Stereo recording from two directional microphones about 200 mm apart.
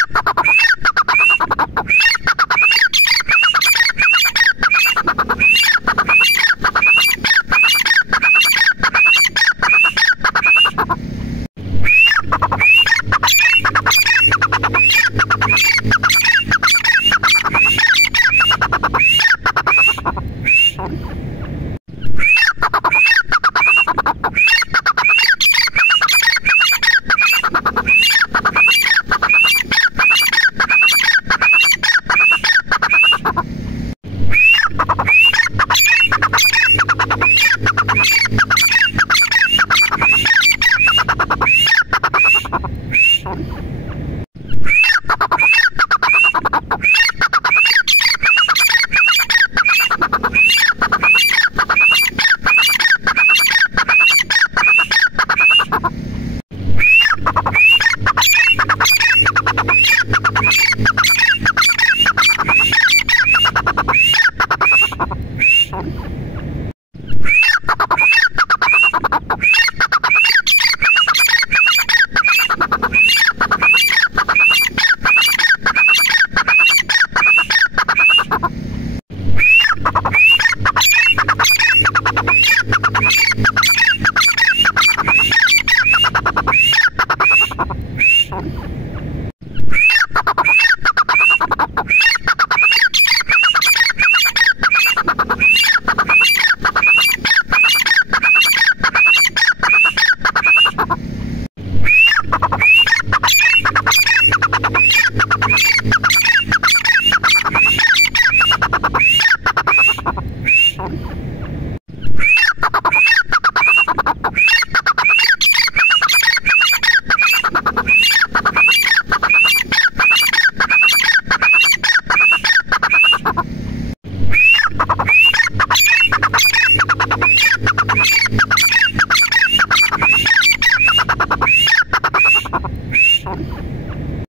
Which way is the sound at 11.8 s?
Centre (ahead or behind).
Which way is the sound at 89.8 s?
20° left (ahead or behind).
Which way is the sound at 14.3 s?
20° left (ahead or behind).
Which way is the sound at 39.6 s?
20° left (ahead or behind).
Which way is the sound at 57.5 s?
5° right (ahead or behind).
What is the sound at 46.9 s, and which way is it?
Bird, 25° left (ahead or behind).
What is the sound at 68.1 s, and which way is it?
Fowl, 20° left (ahead or behind).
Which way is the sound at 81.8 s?
20° left (ahead or behind).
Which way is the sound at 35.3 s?
15° left (ahead or behind).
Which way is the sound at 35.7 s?
25° left (ahead or behind).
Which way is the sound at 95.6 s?
20° left (ahead or behind).